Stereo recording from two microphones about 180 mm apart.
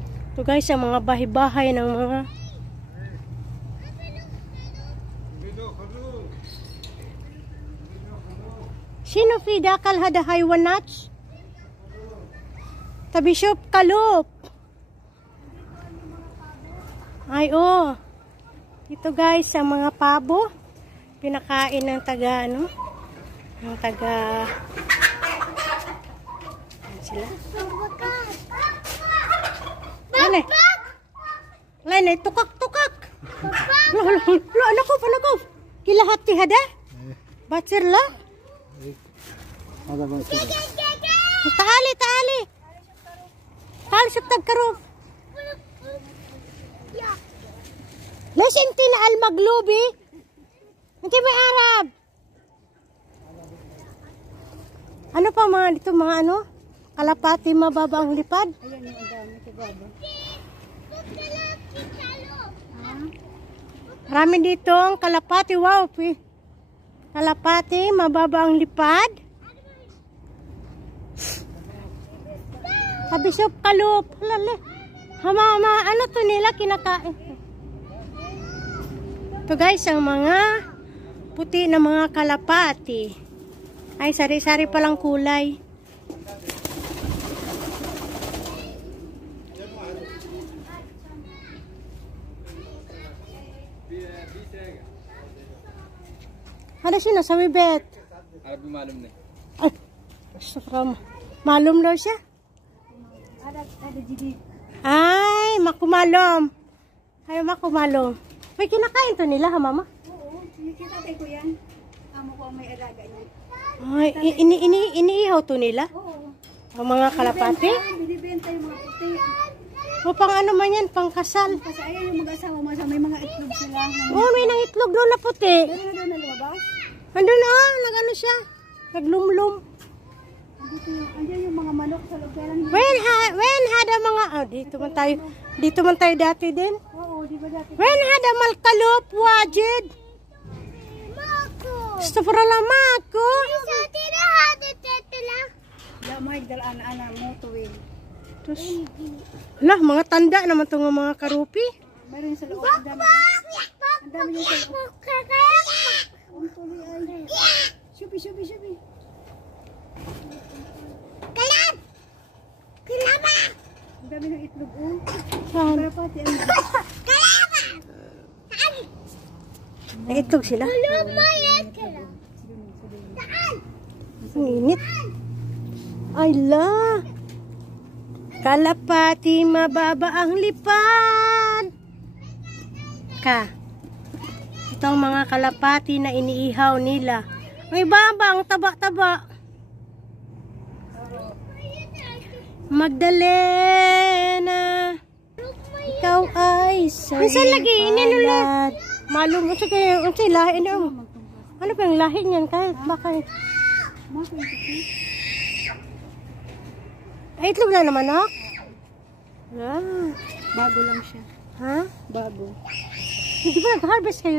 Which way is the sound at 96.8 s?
20° right (ahead or behind).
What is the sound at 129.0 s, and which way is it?
Speech, 10° right (ahead or behind).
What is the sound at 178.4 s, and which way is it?
Speech, 10° right (ahead or behind).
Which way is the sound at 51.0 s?
25° right (ahead or behind).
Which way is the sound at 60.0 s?
30° left (ahead or behind).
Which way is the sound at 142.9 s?
15° right (ahead or behind).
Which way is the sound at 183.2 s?
15° right (ahead or behind).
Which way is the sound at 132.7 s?
5° right (ahead or behind).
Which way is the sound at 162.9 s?
30° left (ahead or behind).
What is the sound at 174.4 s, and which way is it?
Speech, 15° right (ahead or behind).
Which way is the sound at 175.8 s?
20° right (ahead or behind).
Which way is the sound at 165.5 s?
10° left (ahead or behind).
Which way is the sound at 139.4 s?
10° right (ahead or behind).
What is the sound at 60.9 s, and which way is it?
Children playing, 30° left (ahead or behind).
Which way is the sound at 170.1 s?
5° right (ahead or behind).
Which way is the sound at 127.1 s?
5° right (ahead or behind).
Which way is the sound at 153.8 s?
35° left (ahead or behind).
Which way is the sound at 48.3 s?
20° right (ahead or behind).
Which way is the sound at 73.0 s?
15° right (ahead or behind).